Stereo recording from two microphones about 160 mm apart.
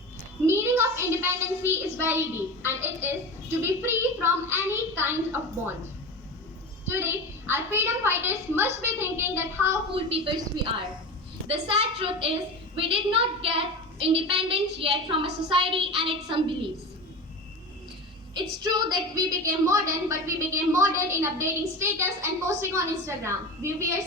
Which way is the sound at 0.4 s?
15° right (ahead or behind).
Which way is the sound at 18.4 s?
25° right (ahead or behind).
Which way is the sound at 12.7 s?
35° right (ahead or behind).